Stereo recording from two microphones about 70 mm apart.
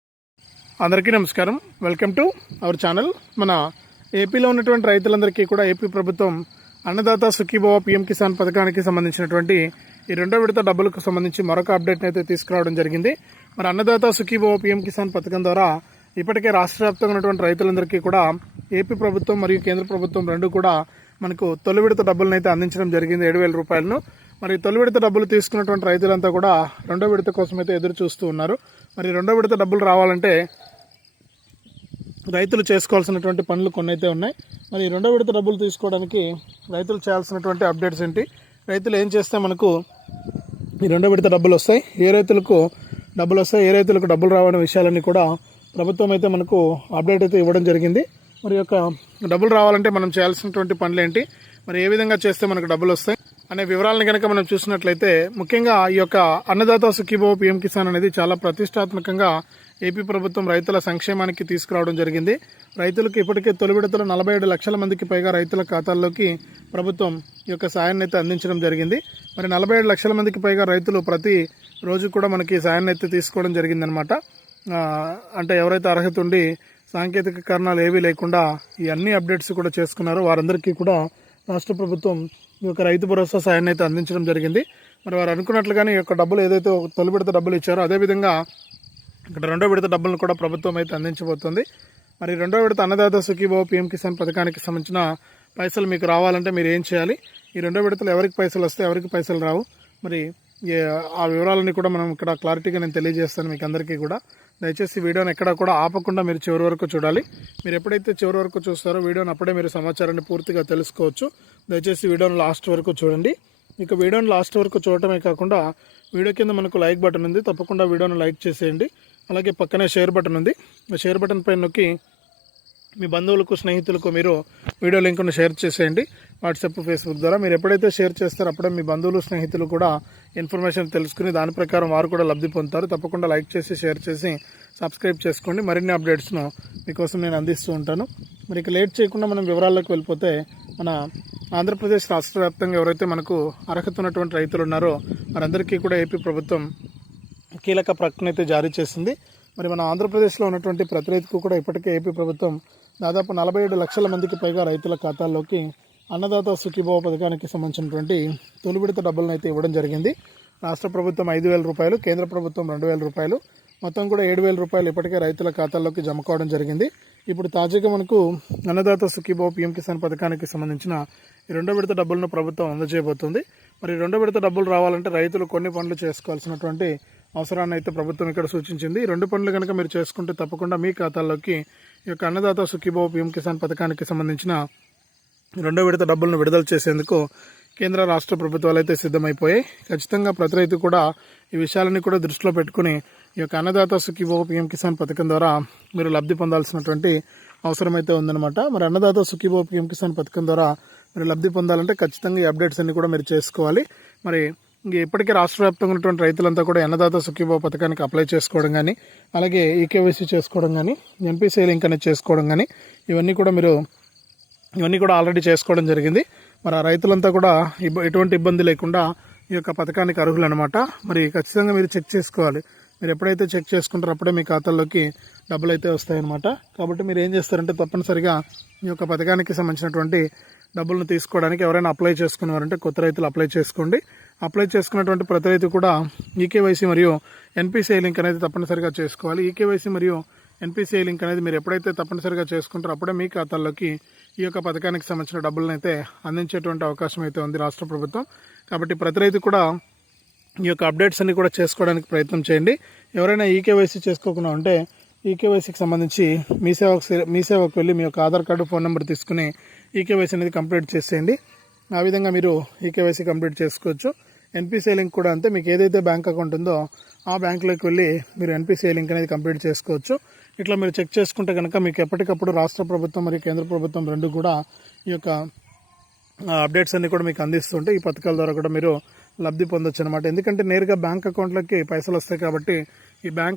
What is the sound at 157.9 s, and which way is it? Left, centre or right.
Speech, right.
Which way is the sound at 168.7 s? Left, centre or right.
Right.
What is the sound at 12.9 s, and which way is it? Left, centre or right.
Speech, right.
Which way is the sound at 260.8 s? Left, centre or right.
Right.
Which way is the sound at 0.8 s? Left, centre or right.
Right.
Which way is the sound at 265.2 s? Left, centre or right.
Right.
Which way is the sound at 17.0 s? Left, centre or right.
Centre.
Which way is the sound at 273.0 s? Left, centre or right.
Right.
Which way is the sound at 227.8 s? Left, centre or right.
Right.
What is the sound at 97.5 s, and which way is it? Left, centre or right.
Speech, right.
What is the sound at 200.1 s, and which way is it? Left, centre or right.
Speech, right.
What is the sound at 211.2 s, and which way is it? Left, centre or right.
Speech, left.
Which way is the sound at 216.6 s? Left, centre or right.
Right.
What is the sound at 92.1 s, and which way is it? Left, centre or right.
A man's voice, right.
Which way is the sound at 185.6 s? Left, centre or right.
Right.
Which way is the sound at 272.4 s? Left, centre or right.
Right.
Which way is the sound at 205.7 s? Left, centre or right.
Centre.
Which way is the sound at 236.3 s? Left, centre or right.
Centre.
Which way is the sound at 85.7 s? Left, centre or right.
Right.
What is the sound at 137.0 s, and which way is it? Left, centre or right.
Speech, right.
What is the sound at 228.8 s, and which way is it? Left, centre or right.
Speech, right.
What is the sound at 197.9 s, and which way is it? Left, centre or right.
A man's voice, right.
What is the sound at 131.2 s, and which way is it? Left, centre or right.
Speech, centre.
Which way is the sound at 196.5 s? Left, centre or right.
Right.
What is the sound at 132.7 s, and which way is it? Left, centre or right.
Speech, right.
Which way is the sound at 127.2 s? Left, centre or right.
Right.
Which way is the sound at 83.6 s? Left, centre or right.
Centre.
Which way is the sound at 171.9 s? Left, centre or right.
Right.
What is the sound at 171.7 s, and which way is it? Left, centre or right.
A man's voice, right.